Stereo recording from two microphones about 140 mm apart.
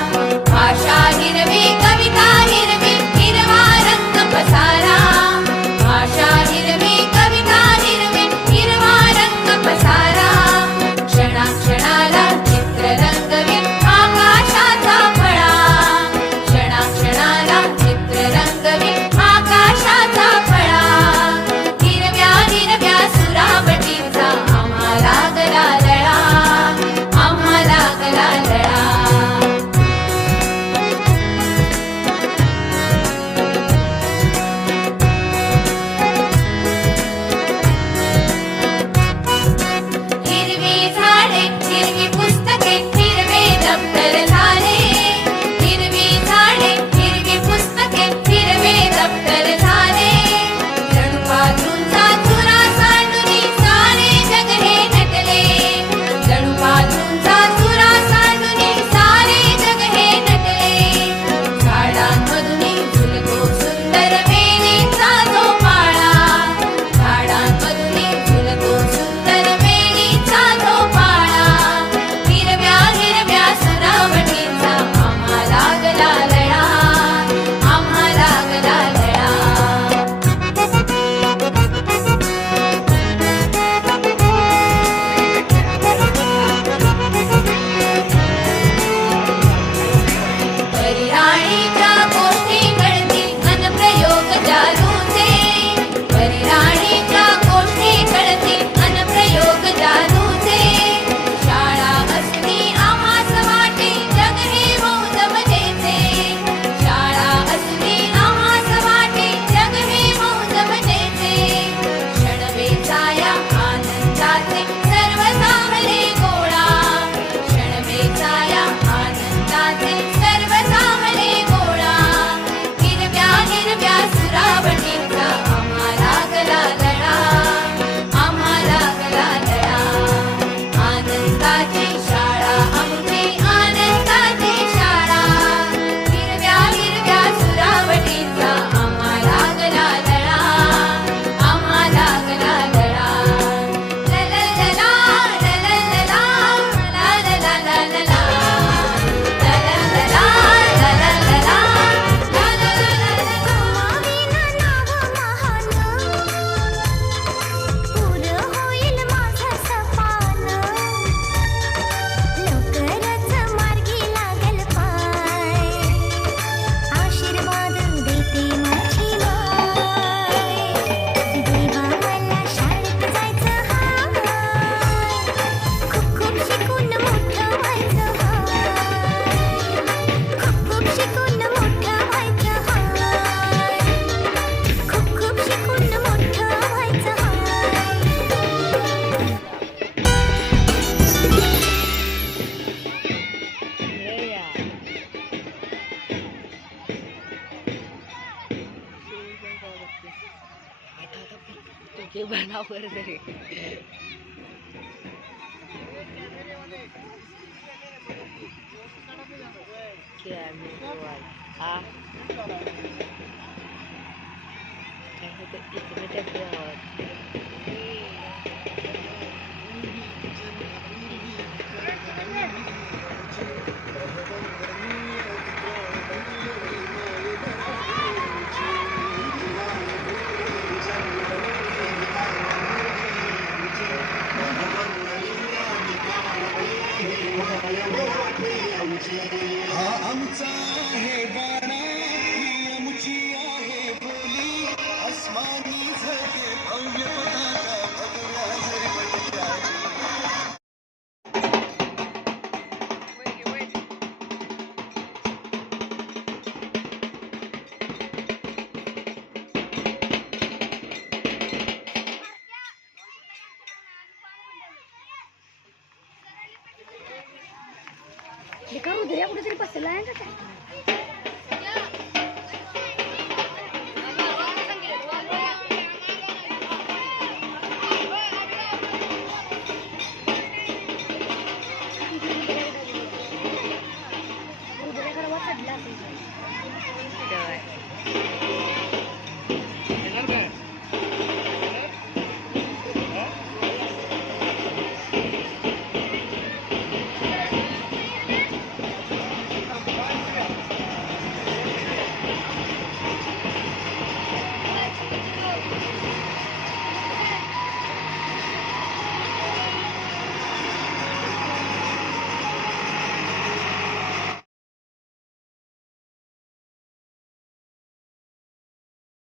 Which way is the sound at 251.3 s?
15° right (ahead or behind).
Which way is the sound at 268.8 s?
85° left.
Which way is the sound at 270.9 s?
55° right (ahead or behind).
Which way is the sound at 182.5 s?
Centre (ahead or behind).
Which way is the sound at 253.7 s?
30° right (ahead or behind).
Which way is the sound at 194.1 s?
55° right (ahead or behind).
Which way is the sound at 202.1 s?
35° right (ahead or behind).